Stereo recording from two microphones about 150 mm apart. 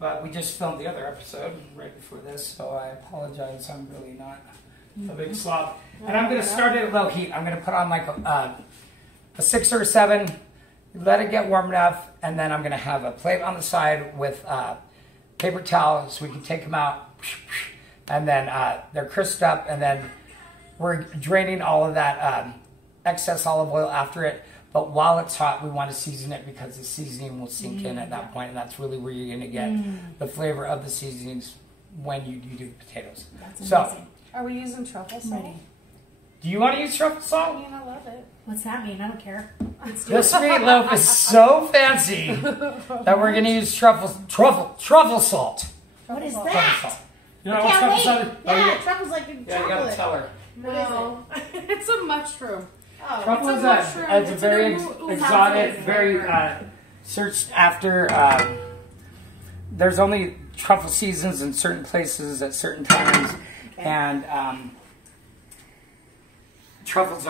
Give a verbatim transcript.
But we just filmed the other episode right before this, so I apologize. I'm really not a big slob. And I'm going to start it at low heat. I'm going to put on like a, uh, a six or a seven, let it get warm enough, and then I'm going to have a plate on the side with uh, paper towel so we can take them out. And then uh, they're crisped up, and then we're draining all of that um, excess olive oil after it. But while it's hot, we want to season it because the seasoning will sink mm. in at that point, and that's really where you're going to get mm. the flavor of the seasonings when you, you do the potatoes. That's amazing. So, are we using truffle salt? Do you want to use truffle salt? I mean, I love it. What's that mean? I don't care. This meatloaf is so fancy that we're going to use truffle, truffle, truffle salt. What is that? Truffle salt. You know I can't wait. Yeah, oh, yeah, truffle's like a chocolate. Yeah, you got to tell her. No, it? It's a mushroom. Oh, truffle is a, a, a very exotic, very uh, searched after. Um, there's only truffle seasons in certain places at certain times, okay. and um, truffles are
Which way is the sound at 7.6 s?
25° left (ahead or behind).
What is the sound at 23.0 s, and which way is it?
Speech, 5° left (ahead or behind).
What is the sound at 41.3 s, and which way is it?
Speech, 5° left (ahead or behind).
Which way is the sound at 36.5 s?
5° left (ahead or behind).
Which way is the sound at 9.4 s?
10° left (ahead or behind).